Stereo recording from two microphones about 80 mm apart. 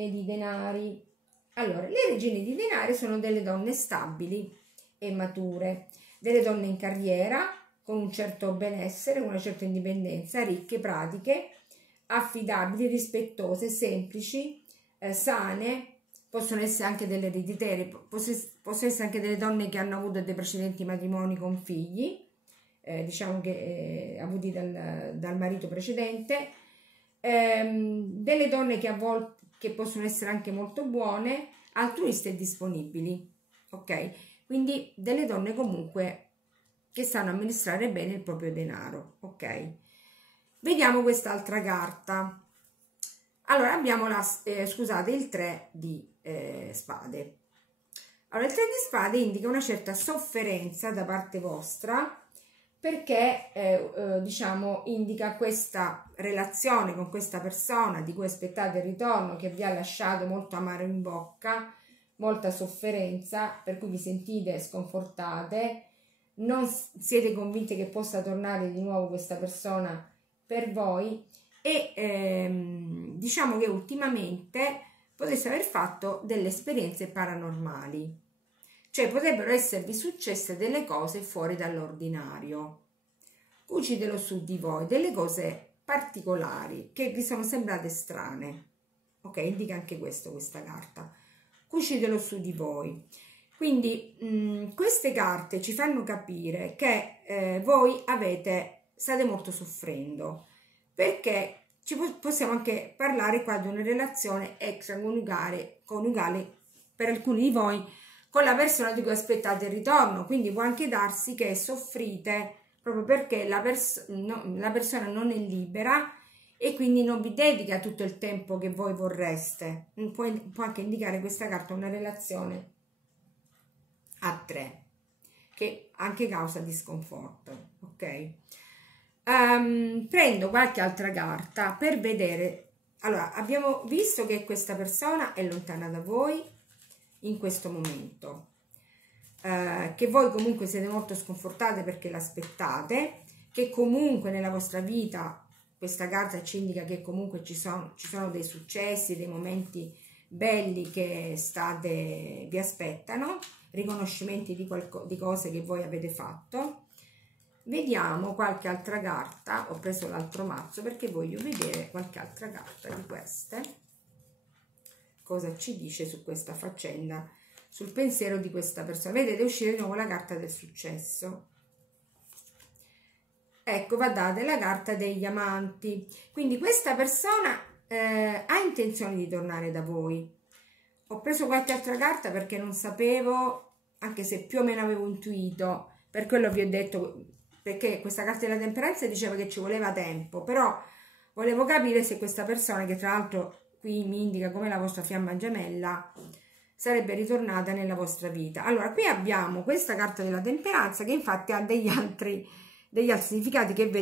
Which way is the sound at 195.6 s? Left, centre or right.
Right.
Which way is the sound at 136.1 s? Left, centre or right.
Right.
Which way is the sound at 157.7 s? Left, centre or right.
Right.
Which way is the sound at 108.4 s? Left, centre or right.
Right.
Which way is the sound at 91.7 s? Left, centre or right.
Right.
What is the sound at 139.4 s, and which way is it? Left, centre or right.
A woman's voice, right.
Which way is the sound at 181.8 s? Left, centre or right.
Right.